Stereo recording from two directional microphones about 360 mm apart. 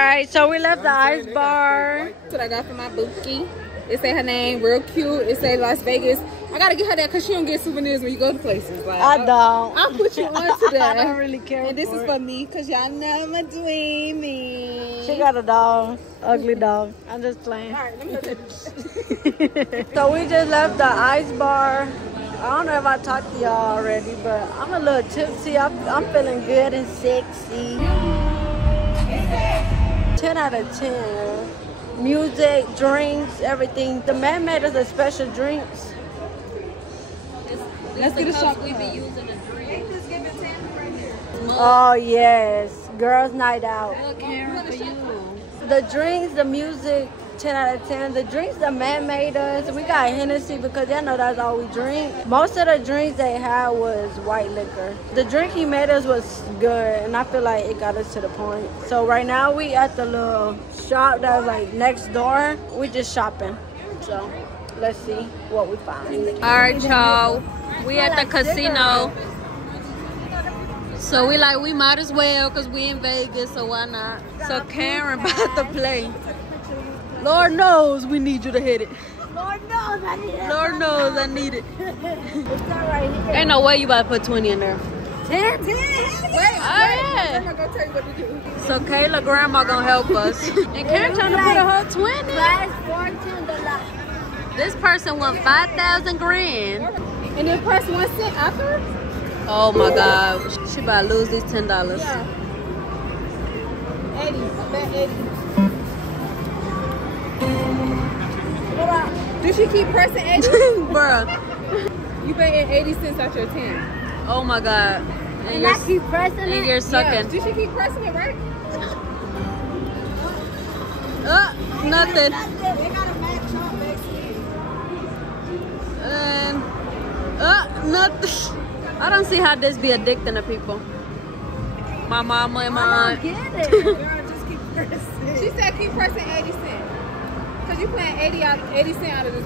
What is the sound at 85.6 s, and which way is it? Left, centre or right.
Speech, left.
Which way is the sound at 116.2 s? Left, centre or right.
Centre.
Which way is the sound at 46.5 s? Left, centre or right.
Centre.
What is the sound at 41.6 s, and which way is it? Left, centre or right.
Speech, centre.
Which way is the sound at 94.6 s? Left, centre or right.
Centre.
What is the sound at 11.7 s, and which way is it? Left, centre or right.
A woman's voice, centre.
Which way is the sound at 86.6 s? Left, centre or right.
Centre.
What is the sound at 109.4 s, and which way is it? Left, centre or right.
Speech, right.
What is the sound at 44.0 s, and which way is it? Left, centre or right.
Speech, left.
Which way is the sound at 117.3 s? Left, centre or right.
Right.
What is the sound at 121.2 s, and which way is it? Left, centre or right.
A woman's voice, centre.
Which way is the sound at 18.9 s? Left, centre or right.
Centre.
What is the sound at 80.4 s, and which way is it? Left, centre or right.
Speech, centre.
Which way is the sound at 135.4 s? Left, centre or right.
Right.